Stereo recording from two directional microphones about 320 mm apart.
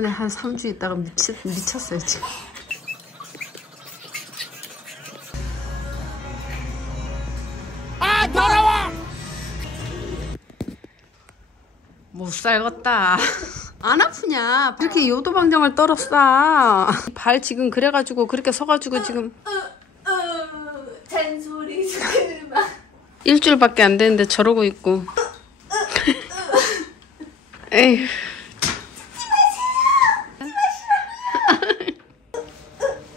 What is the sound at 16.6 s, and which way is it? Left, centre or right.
Speech, centre.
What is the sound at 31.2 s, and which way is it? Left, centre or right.
Laughter, centre.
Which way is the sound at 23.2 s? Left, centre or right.
Centre.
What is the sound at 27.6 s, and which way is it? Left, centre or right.
Speech, centre.